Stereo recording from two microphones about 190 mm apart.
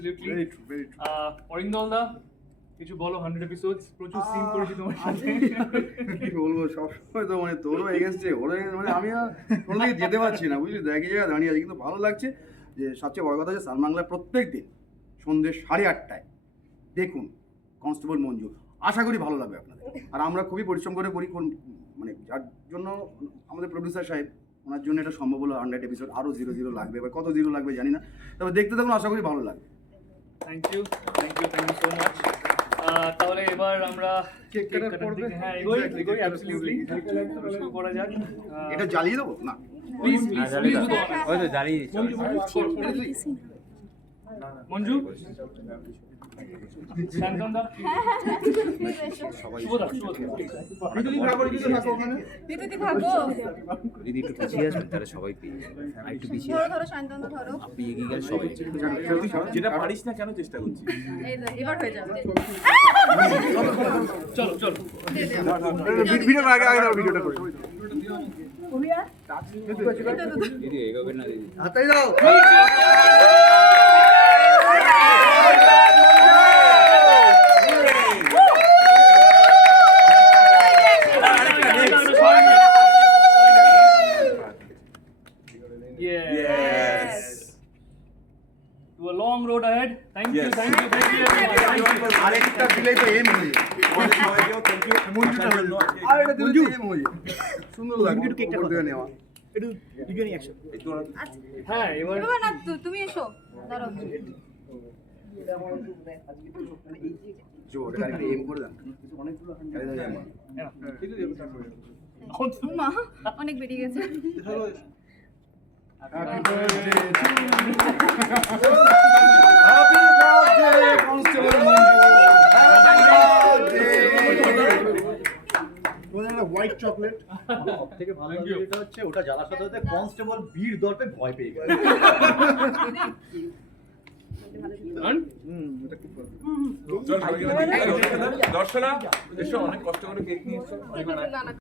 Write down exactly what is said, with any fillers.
Very true, very true. অরিন্দলদা কিছু বলো, hundred episodes প্রচুর সিন করেছি তোমার সাথে, কি বলবো, সবসময় তো মানে তোরও এগেন্স্টে ওরা, মানে আমি আর কোনো দিকে যেতে পারছি না, বুঝলি, দেখে জায়গায় দাঁড়িয়ে আছি। কিন্তু ভালো লাগছে যে সবচেয়ে বড় কথা যে স্টার বাংলায় প্রত্যেক দিন সন্ধ্যে সাড়ে আটটায় দেখুন কনস্টেবল মঞ্জু, আশা করি ভালো লাগবে আপনাদের। আর আমরা খুবই পরিশ্রম করে করি, মানে যার জন্য আমাদের প্রডিউসার সাহেব, ওনার জন্য এটা সম্ভব হলো। হান্ড্রেড এপিসোড, আরও জিরো জিরো লাগবে, এবার কত জিরো লাগবে জানি না, তবে দেখতে থাকুন, আশা করি ভালো লাগবে। Thank you thank you thank you so much. তাহলে এবার আমরা কেক কাটার পর্বে হ্যাঁ এগোই এগোই অ্যাবসলিউটলি শুরু করা যাক। এটা জ্বালিয়ে দেবো না প্লিজ প্লিজ প্লিজ, ওই তো জ্বালিয়ে দিচ্ছি মঞ্জু। শান্তনদা সবাই শুভদা শুভদা দিদি থাকো দিদি থাকো ওখানে দিদি থাকো দিদি একটু পিছিয়ে আসবেন, তাহলে সবাই পেয়ে আর একটু পিছিয়ে ধরো ধরো শান্তনদা ধরো, আপনি এগিয়ে গেলে সবাই যেটা পারিস না কেন চেষ্টা করছিস, এই এবার হয়ে যাবে। চলো চলো ভিডিও আগে আগে দাও, ভিডিওটা করি ওমিয়া দিদি এগোবেন না দিদি, হাতাই দাও। Long road ahead. Thank yes. you, thank you, thank you. আরেকটা দিলেই তো এম হয়ে যাবে। সবাইকে থ্যাংক ইউ। মঞ্জু আর এটা দিলে এম হয়ে যাবে। সুন্দর লাগে একটু কেকটা করে নেওয়া। একটু ভিডিও নি অ্যাকশন। এই তো হ্যাঁ এবার এবার না তুমি এসো দাঁড়াও। জোর করে এম করে দাও। অনেকগুলো হ্যাঁ কিছু দেব তারপরে। মা অনেক বেরিয়ে গেছে। Happy birthday to you. Happy birthday, Constable Manju. Happy birthday. ওটা হোয়াইট চকলেট। সবথেকে ভালো যেটা হচ্ছে ওটা জ্বালার সাথে সাথে কনস্টেবল বীর দর্পে ভয় পেয়ে গেল। হুম এটা খুব ভালো। দর্শনা এসো, অনেক কষ্ট করে কেক নিয়ে এসো।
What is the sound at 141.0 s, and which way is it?
A man's voice, 25° right (ahead or behind).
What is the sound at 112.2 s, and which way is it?
A woman's voice, 15° left (ahead or behind).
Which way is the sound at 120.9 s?
65° right (ahead or behind).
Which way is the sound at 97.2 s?
60° right (ahead or behind).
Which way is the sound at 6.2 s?
5° right (ahead or behind).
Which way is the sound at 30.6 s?
35° left (ahead or behind).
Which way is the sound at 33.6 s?
15° left (ahead or behind).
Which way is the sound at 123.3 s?
45° right (ahead or behind).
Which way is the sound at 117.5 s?
65° right (ahead or behind).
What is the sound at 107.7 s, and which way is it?
A man's voice, 15° right (ahead or behind).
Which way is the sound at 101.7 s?
20° left (ahead or behind).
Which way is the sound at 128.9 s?
60° left (ahead or behind).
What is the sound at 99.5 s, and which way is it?
A man's voice, 55° right (ahead or behind).